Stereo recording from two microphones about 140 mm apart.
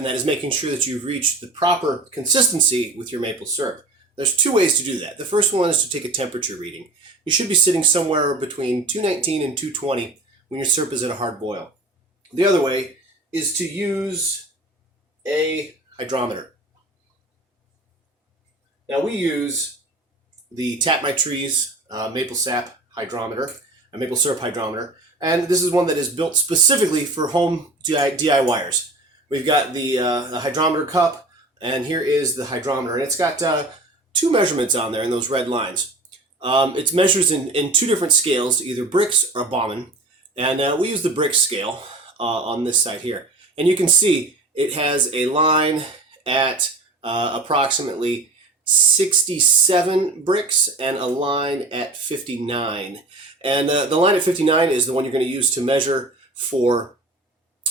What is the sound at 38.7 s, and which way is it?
Speech, 40° right (ahead or behind).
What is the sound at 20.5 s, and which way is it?
Speech, 30° right (ahead or behind).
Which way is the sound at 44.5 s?
40° right (ahead or behind).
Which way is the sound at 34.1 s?
35° right (ahead or behind).